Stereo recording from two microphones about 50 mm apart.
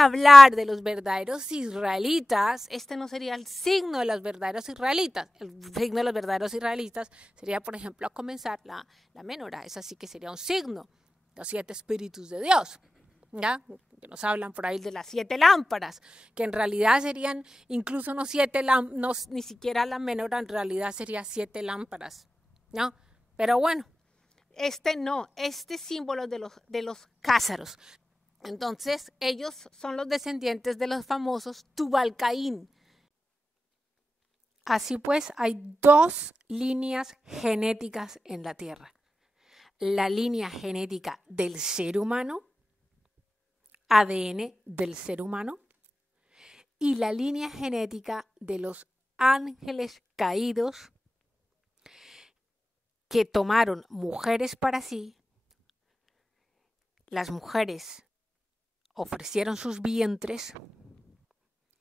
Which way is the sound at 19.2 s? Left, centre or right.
Centre.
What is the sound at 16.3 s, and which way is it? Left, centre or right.
A woman's voice, centre.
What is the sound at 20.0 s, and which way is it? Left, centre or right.
A woman's voice, centre.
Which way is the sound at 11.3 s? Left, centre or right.
Right.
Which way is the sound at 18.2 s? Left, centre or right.
Centre.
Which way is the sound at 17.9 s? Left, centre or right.
Right.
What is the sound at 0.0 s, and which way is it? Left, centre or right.
A woman's voice, centre.